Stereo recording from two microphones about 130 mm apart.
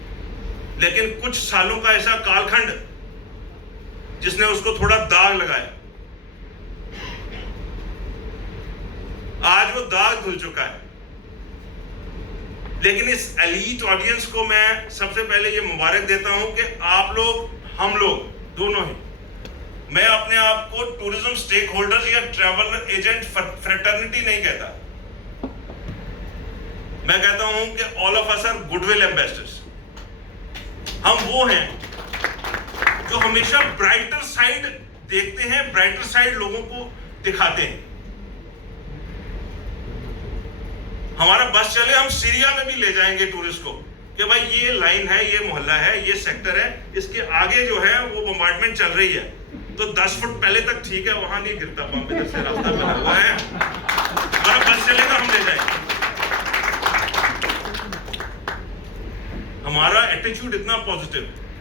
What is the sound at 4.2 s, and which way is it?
A man's voice, 25° right (ahead or behind).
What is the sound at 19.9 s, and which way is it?
A man's voice, 25° right (ahead or behind).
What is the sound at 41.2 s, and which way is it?
A man's voice, 30° right (ahead or behind).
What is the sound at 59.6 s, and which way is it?
A man's voice, 25° right (ahead or behind).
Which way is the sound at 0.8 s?
30° right (ahead or behind).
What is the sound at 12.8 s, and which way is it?
A man's voice, 25° right (ahead or behind).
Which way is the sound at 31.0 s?
25° right (ahead or behind).